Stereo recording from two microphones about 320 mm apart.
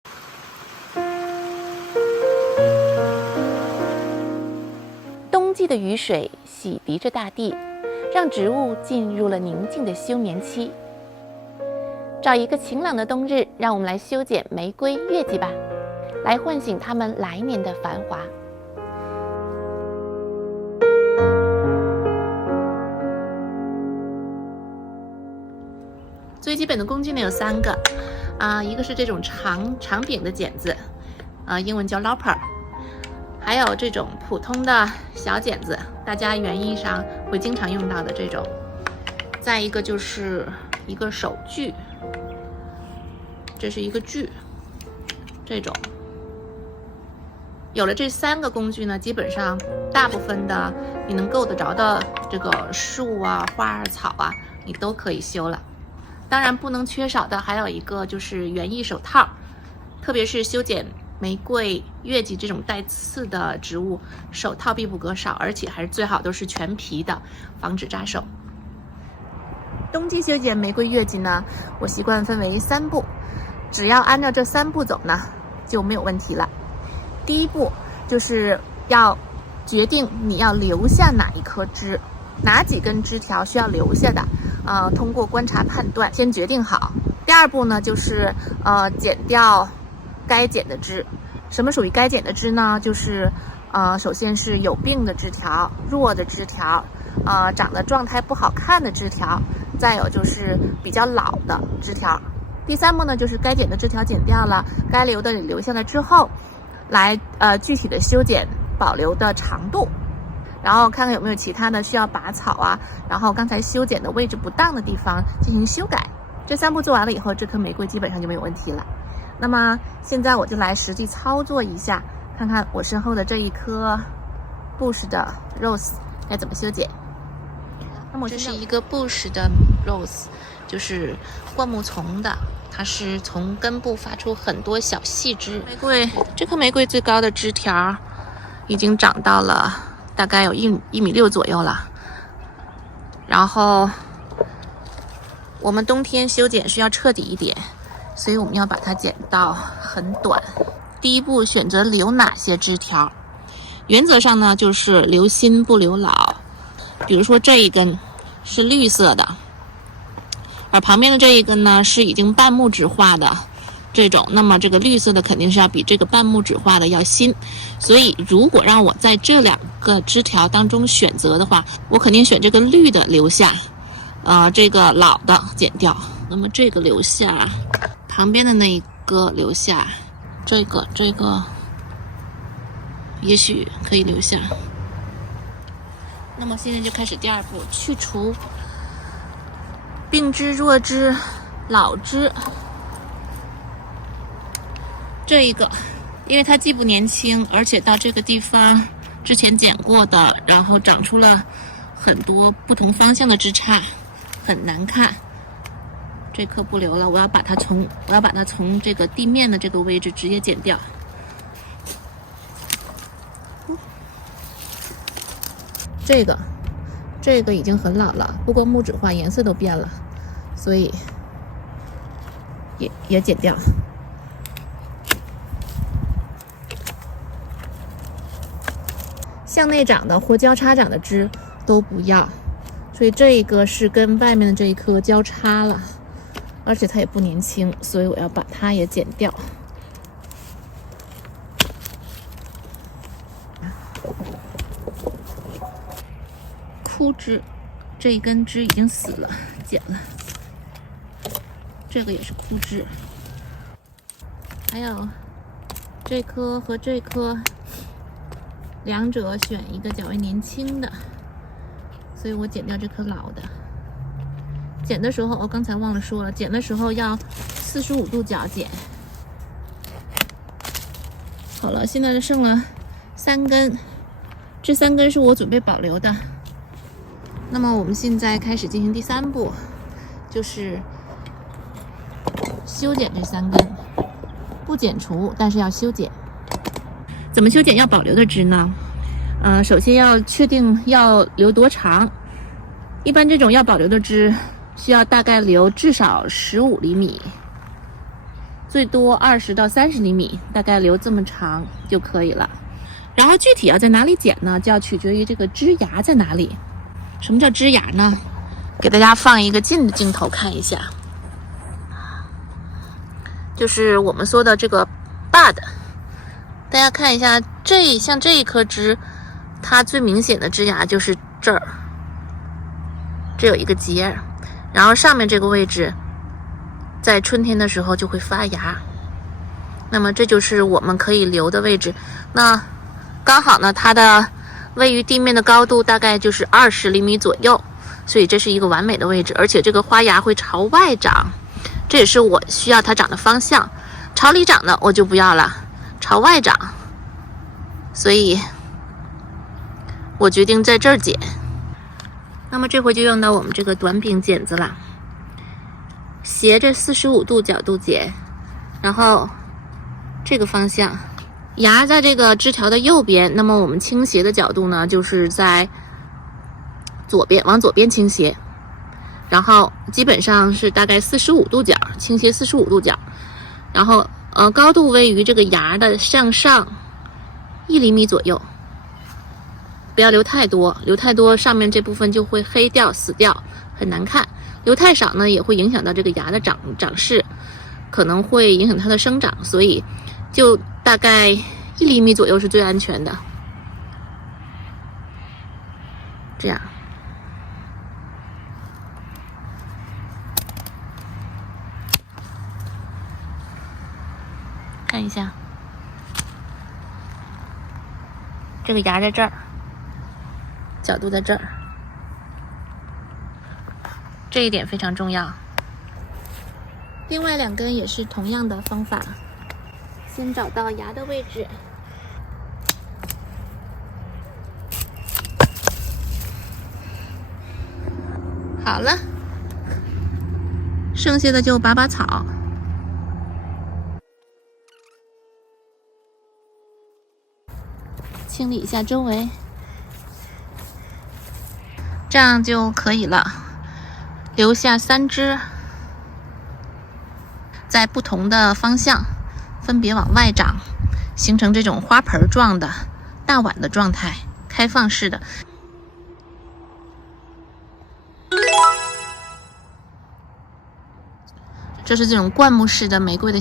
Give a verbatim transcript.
冬季的雨水洗涤着大地，让植物进入了宁静的休眠期。找一个晴朗的冬日，让我们来修剪玫瑰、月季吧，来唤醒它们来年的繁华。最基本的工具呢有三个，啊，一个是这种长长柄的剪子，啊，英文叫 Lopper， 还有这种普通的小剪子，大家园艺上会经常用到的这种。再一个就是一个手锯，这是一个锯，这种。有了这三个工具呢，基本上大部分的你能够得着的这个树啊、花啊、草啊，你都可以修了。当然不能缺少的还有一个就是园艺手套，特别是修剪玫瑰、月季这种带刺的植物，手套必不可少，而且还是最好都是全皮的，防止扎手。冬季修剪玫瑰、月季呢，我习惯分为三步，只要按照这三步走呢，就没有问题了。第一步就是要决定你要留下哪一棵枝，哪几根枝条需要留下的，呃，通过观察判断先决定好。第二步呢，就是呃剪掉该剪的枝。什么属于该剪的枝呢？就是呃首先是有病的枝条、弱的枝条，呃长得状态不好看的枝条，再有就是比较老的枝条。第三步呢，就是该剪的枝条剪掉了，该留的留下来之后，来呃具体的修剪保留的长度。然后看看有没有其他的需要拔草啊，然后刚才修剪的位置不当的地方进行修改。这三步做完了以后，这棵玫瑰基本上就没有问题了。那么现在我就来实际操作一下，看看我身后的这一棵 bush 的 rose 该怎么修剪。那么这是一个 bush 的 rose， 就是灌木丛的，它是从根部发出很多小细枝。玫瑰，这棵玫瑰最高的枝条已经长到了大概有一一米六左右了。然后我们冬天修剪需要彻底一点，所以我们要把它剪到很短。第一步选择留哪些枝条，原则上呢就是留新不留老。比如说这一根是绿色的，而旁边的这一根呢是已经半木质化的这种，那么这个绿色的肯定是要比这个半木质化的要新。所以如果让我在这两个枝条当中选择的话，我肯定选这个绿的留下，呃，这个老的剪掉。那么这个留下，旁边的那一个留下，这个这个也许可以留下。那么现在就开始第二步，去除病枝、弱枝、老枝。这一个因为它既不年轻，而且到这个地方之前剪过的，然后长出了很多不同方向的枝杈，很难看。这棵不留了，我要把它从我要把它从这个地面的这个位置直接剪掉。这个这个已经很老了，不光木质化，颜色都变了，所以也也剪掉。向内长的或交叉长的枝都不要，所以这一个是跟外面的这一棵交叉了，而且它也不年轻，所以我要把它也剪掉。枯枝，这一根枝已经死了，剪了。 这个也是枯枝，还有这棵和这棵，两者选一个较为年轻的，所以我剪掉这棵老的。剪的时候，我、哦、刚才忘了说了，剪的时候要四十五度角剪。好了，现在剩了三根，这三根是我准备保留的。那么我们现在开始进行第三步，就是修剪这三根，不剪除，但是要修剪。怎么修剪要保留的枝呢？呃，首先要确定要留多长。一般这种要保留的枝，需要大概留至少十五厘米，最多二十到三十厘米，大概留这么长就可以了。然后具体要在哪里剪呢，就要取决于这个枝芽在哪里。什么叫枝芽呢？给大家放一个近的镜头看一下，就是我们说的这个 bud。大家看一下，这像这一颗枝，它最明显的枝芽就是这儿，这有一个节，然后上面这个位置在春天的时候就会发芽，那么这就是我们可以留的位置。那刚好呢，它的位于地面的高度大概就是二十厘米左右，所以这是一个完美的位置。而且这个花芽会朝外长，这也是我需要它长的方向。朝里长的我就不要了，朝外长，所以我决定在这儿剪。那么这回就用到我们这个短柄剪子了，斜着四十五度角度剪，然后这个方向，芽在这个枝条的右边，那么我们倾斜的角度呢，就是在左边，往左边倾斜，然后基本上是大概四十五度角，倾斜四十五度角，然后呃高度位于这个芽的向上一厘米左右。不要留太多，留太多上面这部分就会黑掉死掉，很难看。留太少呢，也会影响到这个芽的长长势，可能会影响它的生长，所以就大概一厘米左右是最安全的。这样，看一下，这个芽在这儿。角度在这儿，这一点非常重要。另外两根也是同样的方法，先找到芽的位置，好了，剩下的就拔拔草。清理一下周围。这样就可以了，留下三枝，在不同的方向分别往外长，形成这种花盆状的大碗的状态，开放式的。这是这种灌木式的玫瑰的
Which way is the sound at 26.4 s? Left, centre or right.
Centre.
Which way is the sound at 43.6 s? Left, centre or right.
Centre.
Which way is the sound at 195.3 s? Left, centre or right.
Right.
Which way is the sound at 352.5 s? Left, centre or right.
Centre.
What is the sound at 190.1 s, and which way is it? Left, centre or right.
Speech, centre.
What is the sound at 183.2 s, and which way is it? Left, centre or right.
Speech, right.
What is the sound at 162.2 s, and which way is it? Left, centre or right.
Speech, centre.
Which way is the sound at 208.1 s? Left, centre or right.
Right.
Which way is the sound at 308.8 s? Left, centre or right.
Centre.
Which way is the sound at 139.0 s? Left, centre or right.
Centre.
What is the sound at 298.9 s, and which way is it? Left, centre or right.
Speech, right.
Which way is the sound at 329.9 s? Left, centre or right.
Centre.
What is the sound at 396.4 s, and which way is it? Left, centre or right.
Speech, centre.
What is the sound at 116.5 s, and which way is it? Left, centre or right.
A woman's voice, centre.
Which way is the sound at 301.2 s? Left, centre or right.
Right.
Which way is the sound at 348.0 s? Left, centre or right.
Centre.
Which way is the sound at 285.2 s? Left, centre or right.
Centre.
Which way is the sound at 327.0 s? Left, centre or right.
Centre.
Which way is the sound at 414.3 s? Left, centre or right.
Centre.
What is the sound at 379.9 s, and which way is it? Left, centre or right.
Speech, centre.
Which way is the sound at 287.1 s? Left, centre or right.
Right.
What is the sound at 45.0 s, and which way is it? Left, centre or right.
Typing, centre.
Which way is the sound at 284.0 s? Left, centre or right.
Centre.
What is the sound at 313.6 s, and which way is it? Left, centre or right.
Speech, centre.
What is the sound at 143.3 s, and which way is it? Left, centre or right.
A woman's voice, centre.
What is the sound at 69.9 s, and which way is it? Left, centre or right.
Speech, centre.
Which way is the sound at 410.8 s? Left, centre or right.
Centre.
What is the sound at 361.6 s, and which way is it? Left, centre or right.
A woman's voice, centre.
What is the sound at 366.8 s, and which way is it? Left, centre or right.
A woman's voice, centre.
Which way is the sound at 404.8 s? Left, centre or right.
Centre.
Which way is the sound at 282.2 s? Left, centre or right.
Centre.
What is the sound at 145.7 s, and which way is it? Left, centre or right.
Speech, centre.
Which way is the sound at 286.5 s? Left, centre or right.
Centre.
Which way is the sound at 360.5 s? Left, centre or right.
Right.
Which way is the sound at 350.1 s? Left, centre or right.
Centre.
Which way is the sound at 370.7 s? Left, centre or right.
Centre.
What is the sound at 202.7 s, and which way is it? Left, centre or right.
Speech, right.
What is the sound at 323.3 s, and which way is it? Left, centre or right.
Speech, centre.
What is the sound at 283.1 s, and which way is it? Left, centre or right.
Speech, centre.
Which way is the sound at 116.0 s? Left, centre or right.
Centre.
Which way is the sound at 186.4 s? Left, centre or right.
Right.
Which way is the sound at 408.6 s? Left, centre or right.
Centre.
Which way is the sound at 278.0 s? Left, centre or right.
Centre.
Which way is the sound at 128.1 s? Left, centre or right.
Centre.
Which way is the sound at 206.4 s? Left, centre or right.
Right.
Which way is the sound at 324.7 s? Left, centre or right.
Centre.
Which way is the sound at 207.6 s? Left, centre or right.
Right.